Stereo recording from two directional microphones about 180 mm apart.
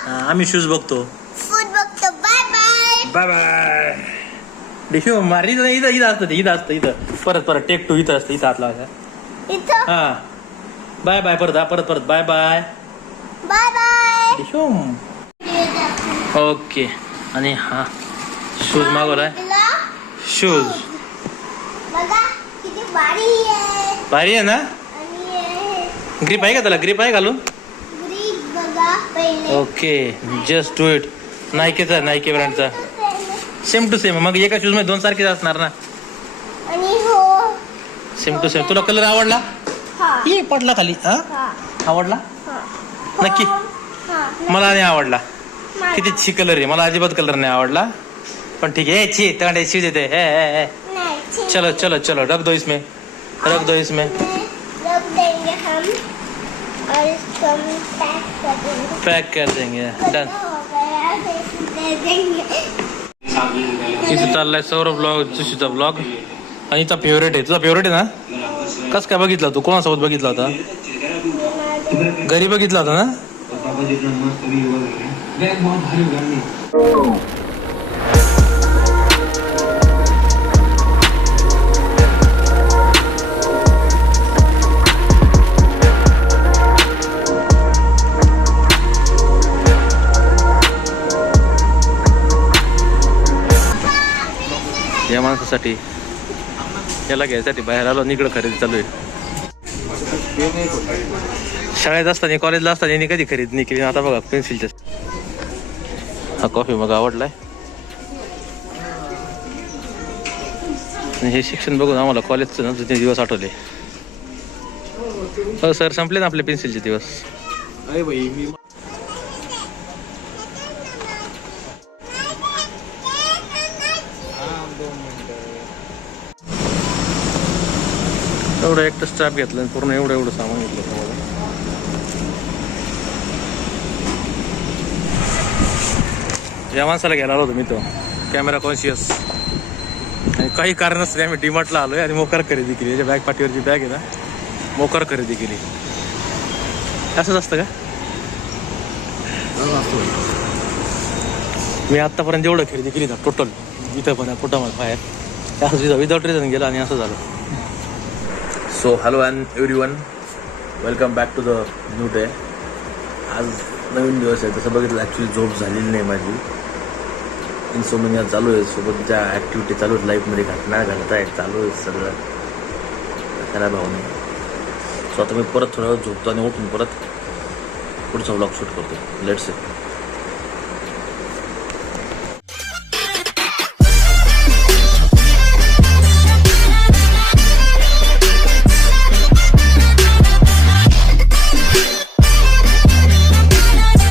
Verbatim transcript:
आम्ही शूज बघतो, फूड बघतो. Bye bye bye bye. देखील मारी इथं इथं असतं, इथं असतं, इथं परत परत टेक टू इथं असतं, इथं हात लावायचा इथं. हा बाय बाय परत परत परत bye bye bye bye. Okay. आणि हा शूज मागवलाय, शूज बघा किती भारी आहे. भारी आहे ना. ग्रिप आहे का त्याला, ग्रिप आहे घालून. ग्रिप बघा पहिले. Okay just do it. नायकीचा, Nike ब्रँडचा same to same. मग एका शूज मध्ये दोन सारखेच असणार ना. आणि हो सेम टू सेम. तुला कलर आवडला? ही पडला खाली. हा आवडला नक्की. मला नाही आवडला. किती छी कलर आहे. मला अजिबात कलर नाही आवडला. पण ठीक है. छी तगड़े शूज देते है. चलो चलो चलो रख दो इसमें, रख दो इसमें. रख देंगे हम और इसको पैक कर देंगे. पैक कर देंगे. डन. इथे चाललाय सौरभ ब्लॉग, जोशीचा ब्लॉग. आणि इथं फेवरेट आहे. तुझा फेवरेट आहे ना. कस काय बघितला तू? कोणासोबत बघितला होता? घरी बघितला होता ना. या माणसासाठी याला घ्यायसाठी बाहेर आलो. इकडं खरेदी चालू आहे. शाळेत असताना, कॉलेजला असताना यांनी कधी खरेदी नाही केली. आता बघा पेन्सिलच्या. हा कॉफी मग आवडलाय. हे शिक्षण बघून आम्हाला कॉलेजचं ना जुने दिवस आठवले. हो सर, संपले ना आपले पेन्सिलचे दिवस. एवढं एकटं स्टाफ घेतलं पूर्ण एवढं एवढं सामान घेतलं. या माणसाला घ्यायला आलो होतो मी, तो कॅमेरा कॉन्शियस. आणि काही कारण असतं आम्ही डीमार्टला आलोय आणि मोकार खरेदी केली. याच्या बॅग पाठीवरची बॅग आहे ना, मोकार खरेदी केली. असंच असतं का? मी आतापर्यंत एवढं खरेदी केली ना टोटल इथं पण कुठं बाहेर, त्यासाठी विदाउट रिझन गेला आणि असं झालं. So hello and everyone, welcome back to the new day. आज नवीन दिवस आहे. तसं बघितलं ॲक्च्युली झोप झालेली नाही माझी. इन्सोमिनिया चालू आहे, सोबत ज्या ॲक्टिव्हिटी चालू आहेत लाईफमध्ये घटना घडत आहेत, चालू आहे सगळं खऱ्या भावने. सो आता मी परत थोडा वेळ झोपतो आणि उठून परत पुढचा व्लॉग शूट करतो. Let's see.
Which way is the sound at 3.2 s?
35° left (ahead or behind).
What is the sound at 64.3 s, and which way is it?
A man's voice, 10° right (ahead or behind).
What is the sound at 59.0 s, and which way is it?
A man's voice, 10° right (ahead or behind).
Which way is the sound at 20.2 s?
15° right (ahead or behind).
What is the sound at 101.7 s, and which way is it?
Speech, 10° right (ahead or behind).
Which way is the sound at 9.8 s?
30° left (ahead or behind).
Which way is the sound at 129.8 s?
20° left (ahead or behind).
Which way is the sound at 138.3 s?
20° left (ahead or behind).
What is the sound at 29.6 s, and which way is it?
A man's voice, 10° right (ahead or behind).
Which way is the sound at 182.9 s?
Centre (ahead or behind).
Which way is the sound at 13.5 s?
5° right (ahead or behind).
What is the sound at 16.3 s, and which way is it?
Speech, 5° right (ahead or behind).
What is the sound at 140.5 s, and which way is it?
Speech, centre (ahead or behind).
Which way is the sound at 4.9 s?
40° left (ahead or behind).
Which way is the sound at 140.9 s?
15° right (ahead or behind).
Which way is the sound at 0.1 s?
25° left (ahead or behind).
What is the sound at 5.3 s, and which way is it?
A man's voice, 20° left (ahead or behind).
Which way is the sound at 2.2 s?
35° right (ahead or behind).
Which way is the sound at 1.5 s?
10° right (ahead or behind).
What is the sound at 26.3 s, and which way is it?
Speech, 5° right (ahead or behind).